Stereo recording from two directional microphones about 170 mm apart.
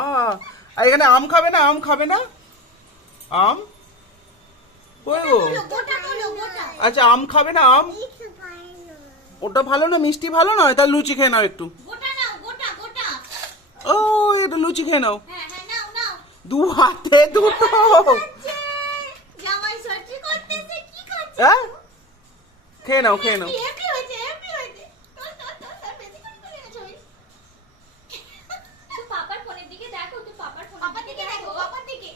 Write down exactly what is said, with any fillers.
আর এখানে আম খাবে না, আম খাবে না, আম কই গো? আচ্ছা আম খাবে না, আম ওটা ভালো না, মিষ্টি ভালো নয়, তাহলে লুচি খেয়ে নাও একটু। ও এটা লুচি খেয়ে নাও, দু হাতে দুটো। হ্যাঁ খেয়ে নাও, খেয়ে নাও।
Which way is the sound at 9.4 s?
25° left (ahead or behind).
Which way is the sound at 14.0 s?
35° left (ahead or behind).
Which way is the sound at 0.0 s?
20° left (ahead or behind).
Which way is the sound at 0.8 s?
20° left (ahead or behind).